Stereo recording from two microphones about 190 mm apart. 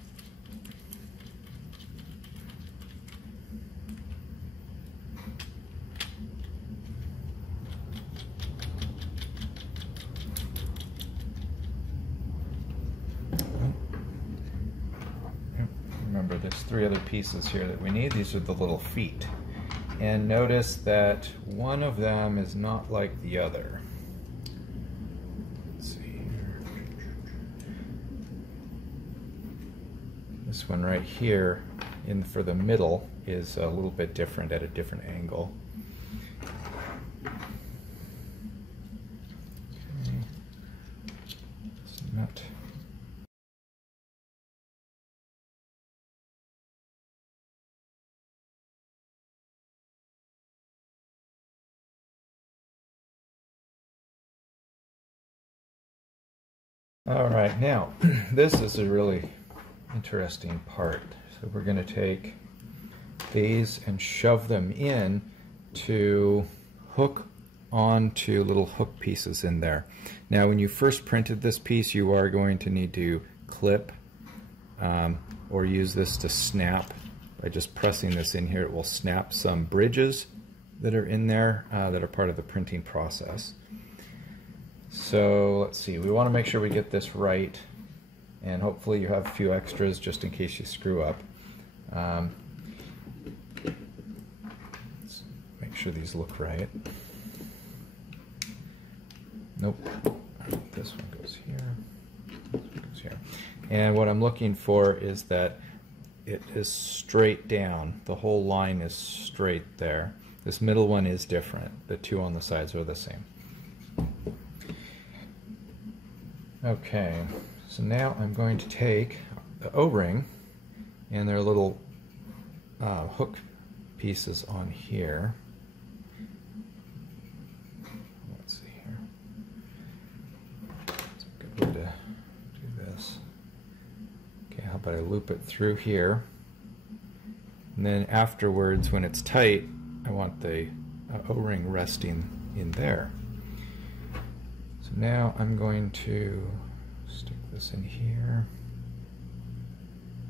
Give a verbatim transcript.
Remember, there's three other pieces here that we need. These are the little feet. And notice that one of them is not like the other. Let's see here. This one right here, in for the middle, is a little bit different at a different angle. Okay. It's not. All right, now this is a really interesting part. So we're going to take these and shove them in to hook onto little hook pieces in there. Now when you first printed this piece, you are going to need to clip um, or use this to snap. By just pressing this in here, it will snap some bridges that are in there uh, that are part of the printing process. So let's see, we want to make sure we get this right, and hopefully you have a few extras just in case you screw up. Um, let's make sure these look right. Nope, this one goes here, this one goes here. And what I'm looking for is that it is straight down, the whole line is straight there. This middle one is different, the two on the sides are the same. Okay, so now I'm going to take the O-ring and their little uh, hook pieces on here. Let's see here. It's a good way to do this. Okay, how about I loop it through here, and then afterwards, when it's tight, I want the uh, O-ring resting in there. So now I'm going to stick this in here.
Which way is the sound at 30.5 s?
30° right (ahead or behind).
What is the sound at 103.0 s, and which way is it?
Speech, 35° right (ahead or behind).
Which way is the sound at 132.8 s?
35° right (ahead or behind).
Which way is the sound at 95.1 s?
35° right (ahead or behind).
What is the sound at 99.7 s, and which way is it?
Speech, 30° right (ahead or behind).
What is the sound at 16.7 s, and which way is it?
Speech, 30° right (ahead or behind).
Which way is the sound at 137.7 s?
35° right (ahead or behind).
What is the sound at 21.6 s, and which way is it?
Speech, 35° right (ahead or behind).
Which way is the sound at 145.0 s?
35° right (ahead or behind).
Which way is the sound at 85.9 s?
30° right (ahead or behind).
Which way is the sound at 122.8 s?
35° right (ahead or behind).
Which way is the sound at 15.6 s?
45° right (ahead or behind).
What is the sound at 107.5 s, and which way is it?
Speech, 40° right (ahead or behind).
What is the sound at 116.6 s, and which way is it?
Speech, 30° right (ahead or behind).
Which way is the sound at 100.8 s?
25° right (ahead or behind).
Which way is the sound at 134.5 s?
30° right (ahead or behind).